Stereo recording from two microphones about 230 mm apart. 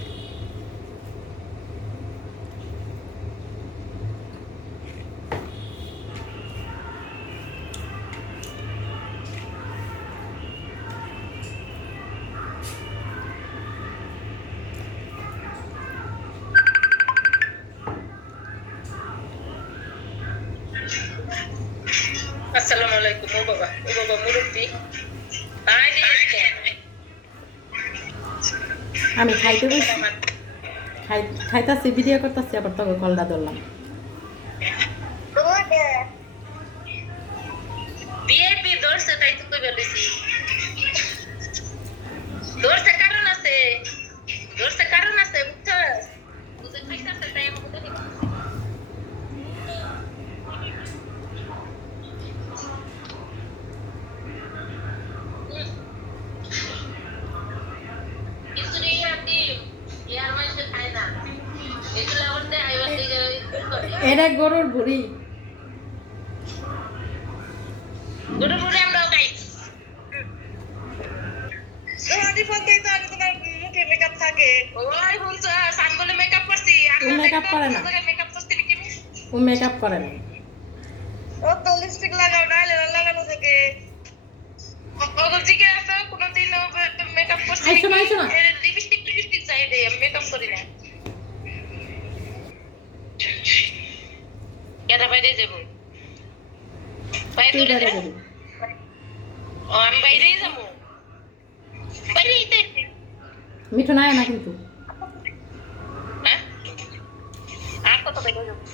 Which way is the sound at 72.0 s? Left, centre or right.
Left.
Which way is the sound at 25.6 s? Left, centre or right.
Left.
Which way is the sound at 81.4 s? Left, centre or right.
Left.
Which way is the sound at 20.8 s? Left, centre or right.
Left.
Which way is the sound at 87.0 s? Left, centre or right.
Left.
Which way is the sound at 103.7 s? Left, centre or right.
Centre.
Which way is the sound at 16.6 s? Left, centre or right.
Left.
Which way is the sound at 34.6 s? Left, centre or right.
Left.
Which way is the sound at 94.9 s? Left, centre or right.
Left.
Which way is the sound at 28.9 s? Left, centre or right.
Left.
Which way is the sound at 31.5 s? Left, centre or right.
Centre.